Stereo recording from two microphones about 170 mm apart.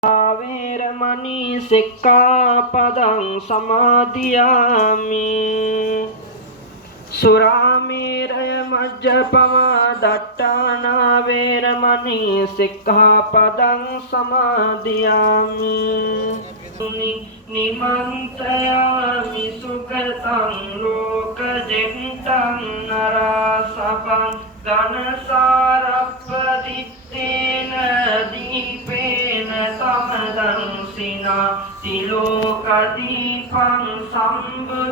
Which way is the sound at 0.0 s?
45° left (ahead or behind).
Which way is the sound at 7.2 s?
70° left (ahead or behind).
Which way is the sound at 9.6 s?
90° left.